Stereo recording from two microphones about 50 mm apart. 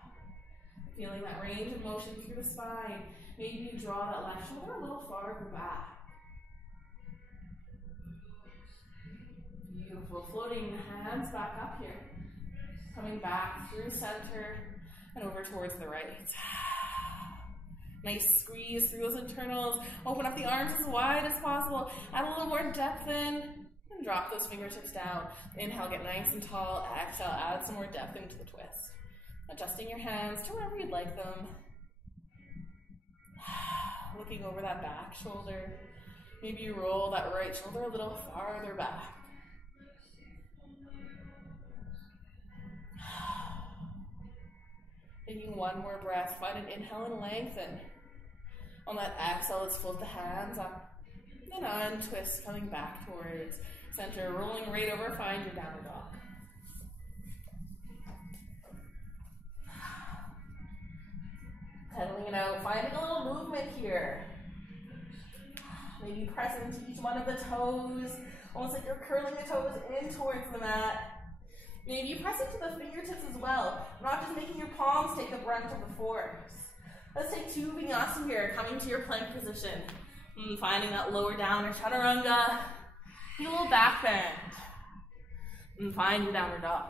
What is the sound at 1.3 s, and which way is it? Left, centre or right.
A woman's voice, left.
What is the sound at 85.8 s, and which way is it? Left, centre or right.
A man's voice, left.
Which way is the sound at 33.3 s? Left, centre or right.
Left.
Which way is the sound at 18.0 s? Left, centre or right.
Left.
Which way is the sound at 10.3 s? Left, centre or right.
Left.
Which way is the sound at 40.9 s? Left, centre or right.
Centre.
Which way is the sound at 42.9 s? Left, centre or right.
Left.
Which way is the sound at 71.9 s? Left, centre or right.
Left.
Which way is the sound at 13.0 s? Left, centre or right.
Left.